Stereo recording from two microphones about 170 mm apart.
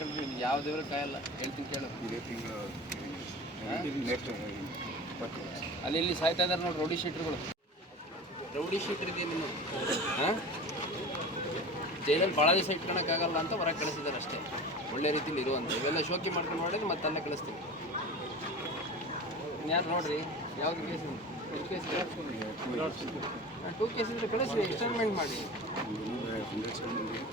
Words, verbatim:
ಯಾವ ದೇವ್ರ ಕಾಯಲ್ಲ ಹೇಳ್ತೀನಿ ಕೇಳು. ಅಲ್ಲಿ ಇಲ್ಲಿ ಸಾಯ್ತಾ ಇದಾರೆ ನೋಡಿ ರೌಡಿ ಶೀಟ್ರುಗಳು. ರೌಡಿ ಶೀಟ್ರ್ ಇದೆಯಾ ನಿಮ್ಮ ಹಾಂ ಜೈಲಲ್ಲಿ ಭಾಳ ದಿವಸ ಇಟ್ಕೊಳಕ್ಕಾಗಲ್ಲ ಅಂತ ಹೊರಗೆ ಕಳಿಸಿದ್ದಾರೆ ಅಷ್ಟೇ. ಒಳ್ಳೆ ರೀತಿಲಿ ಇರುವಂಥ ಇವೆಲ್ಲ ಶೋಕಿ ಮಾಡ್ಕೊಂಡು ನೋಡಿದ್ರೆ ಮತ್ತೆ ಅಲ್ಲೇ ಕಳಿಸ್ತೀವಿ. ಯಾರು ನೋಡ್ರಿ ಯಾವುದು case two case two case ಇದ್ರೆ ಕಳಿಸ್ರಿ ಎಕ್ಸ್ಟೆನ್ಮೆಂಟ್ ಮಾಡಿ.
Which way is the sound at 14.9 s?
40° left (ahead or behind).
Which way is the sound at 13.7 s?
40° left (ahead or behind).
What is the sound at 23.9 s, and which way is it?
Speech, 40° left (ahead or behind).